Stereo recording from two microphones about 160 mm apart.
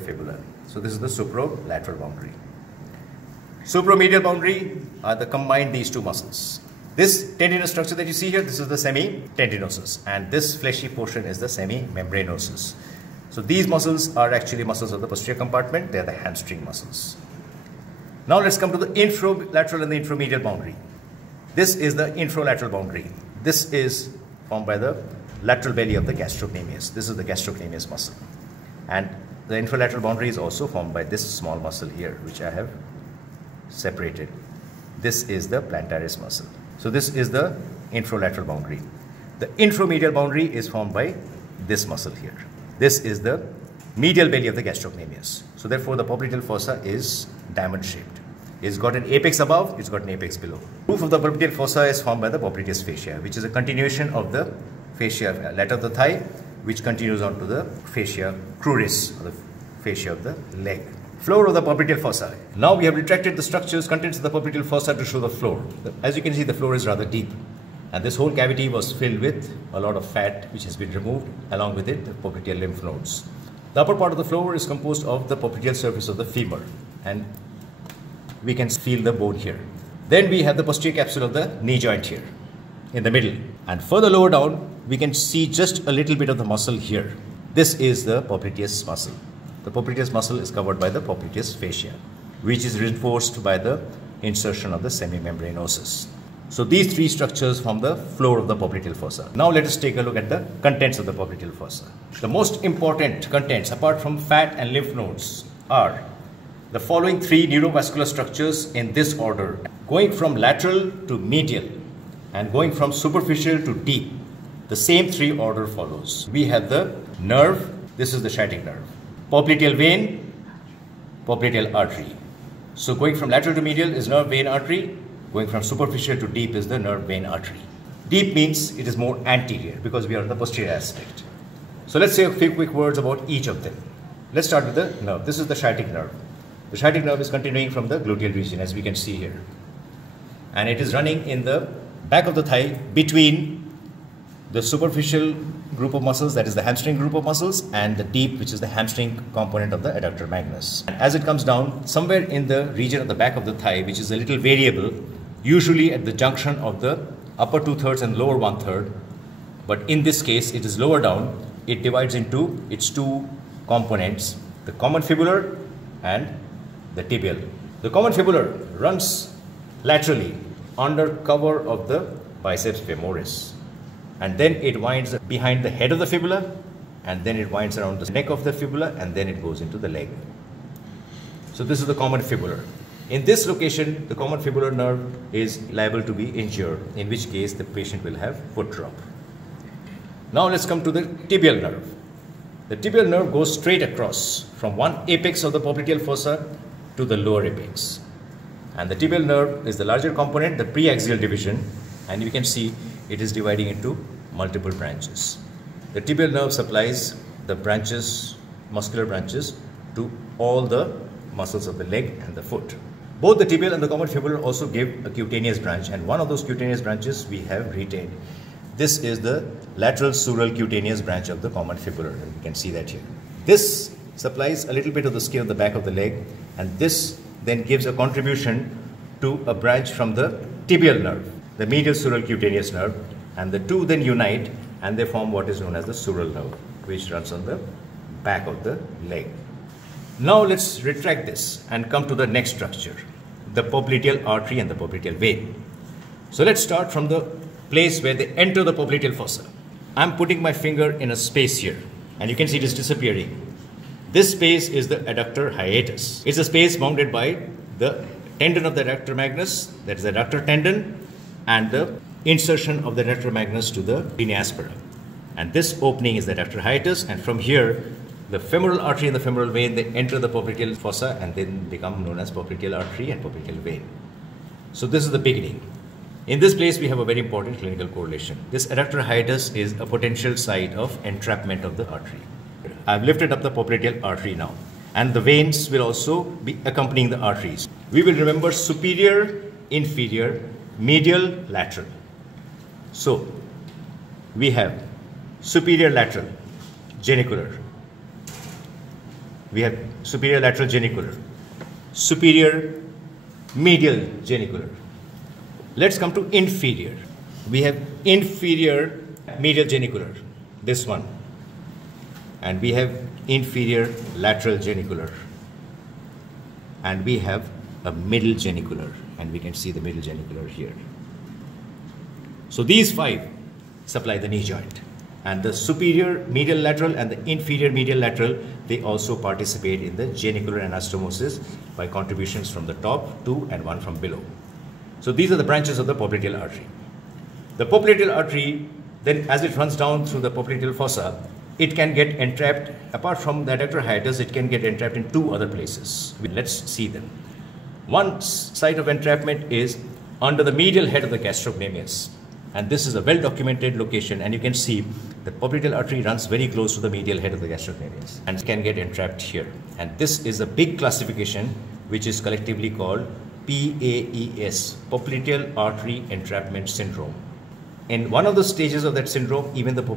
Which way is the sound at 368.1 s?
Centre (ahead or behind).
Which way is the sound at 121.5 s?
Centre (ahead or behind).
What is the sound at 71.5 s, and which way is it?
A man's voice, 25° right (ahead or behind).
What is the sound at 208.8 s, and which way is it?
A man's voice, centre (ahead or behind).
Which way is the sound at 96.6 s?
20° right (ahead or behind).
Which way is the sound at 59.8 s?
5° right (ahead or behind).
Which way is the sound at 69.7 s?
25° right (ahead or behind).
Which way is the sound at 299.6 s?
Centre (ahead or behind).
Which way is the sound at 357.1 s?
30° right (ahead or behind).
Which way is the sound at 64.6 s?
20° right (ahead or behind).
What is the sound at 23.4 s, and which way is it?
Speech, 10° right (ahead or behind).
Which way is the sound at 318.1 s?
Centre (ahead or behind).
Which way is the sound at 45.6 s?
15° right (ahead or behind).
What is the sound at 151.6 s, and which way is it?
Speech, centre (ahead or behind).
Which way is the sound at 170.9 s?
Centre (ahead or behind).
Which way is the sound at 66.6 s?
25° right (ahead or behind).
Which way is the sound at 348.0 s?
Centre (ahead or behind).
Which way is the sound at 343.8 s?
Centre (ahead or behind).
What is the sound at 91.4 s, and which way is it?
A man's voice, 20° right (ahead or behind).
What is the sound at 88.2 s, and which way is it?
Speech, centre (ahead or behind).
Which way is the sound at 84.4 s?
Centre (ahead or behind).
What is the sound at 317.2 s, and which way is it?
A man's voice, 30° right (ahead or behind).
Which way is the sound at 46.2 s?
25° right (ahead or behind).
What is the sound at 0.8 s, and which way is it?
A man's voice, 25° right (ahead or behind).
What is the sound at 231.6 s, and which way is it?
A man's voice, centre (ahead or behind).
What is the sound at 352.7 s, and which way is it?
A man's voice, centre (ahead or behind).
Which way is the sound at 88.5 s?
20° right (ahead or behind).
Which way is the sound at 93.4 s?
20° right (ahead or behind).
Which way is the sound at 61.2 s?
20° right (ahead or behind).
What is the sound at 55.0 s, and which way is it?
Speech, 20° right (ahead or behind).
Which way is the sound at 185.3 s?
5° right (ahead or behind).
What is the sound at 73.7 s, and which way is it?
A man's voice, 25° right (ahead or behind).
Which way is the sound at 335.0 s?
Centre (ahead or behind).